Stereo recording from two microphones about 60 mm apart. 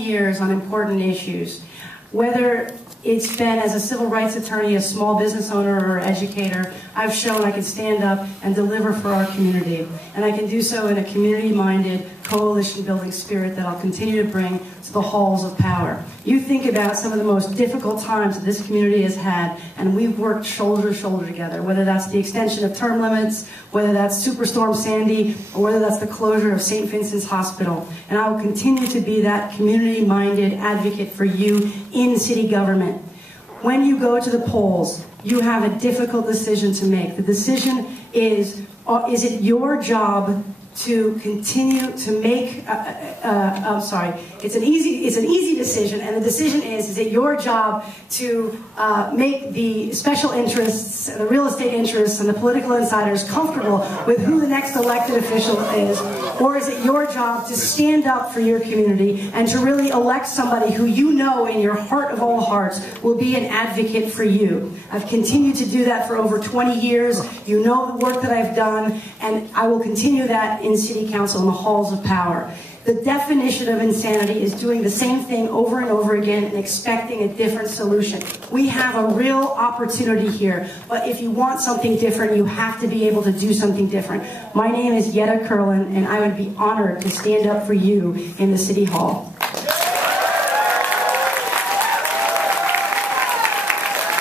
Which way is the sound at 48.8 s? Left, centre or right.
Left.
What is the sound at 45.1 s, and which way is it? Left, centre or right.
A man's voice, left.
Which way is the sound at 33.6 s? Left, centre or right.
Left.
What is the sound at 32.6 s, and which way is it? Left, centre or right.
Speech, centre.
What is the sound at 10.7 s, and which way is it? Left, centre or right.
A woman's voice, left.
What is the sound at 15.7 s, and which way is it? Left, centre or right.
Speech, centre.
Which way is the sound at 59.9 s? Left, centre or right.
Left.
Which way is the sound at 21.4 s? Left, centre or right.
Centre.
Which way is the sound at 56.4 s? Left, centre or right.
Left.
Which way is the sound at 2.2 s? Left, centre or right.
Left.